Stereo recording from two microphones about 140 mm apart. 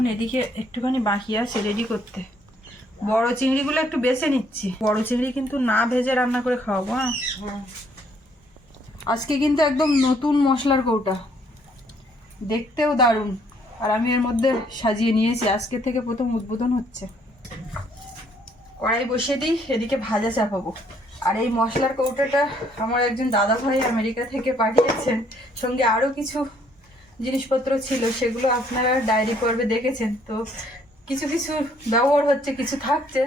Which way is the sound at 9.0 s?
25° left (ahead or behind).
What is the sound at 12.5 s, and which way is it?
A woman's voice, 30° left (ahead or behind).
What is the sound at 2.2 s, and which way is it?
Speech, 15° left (ahead or behind).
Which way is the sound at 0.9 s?
30° left (ahead or behind).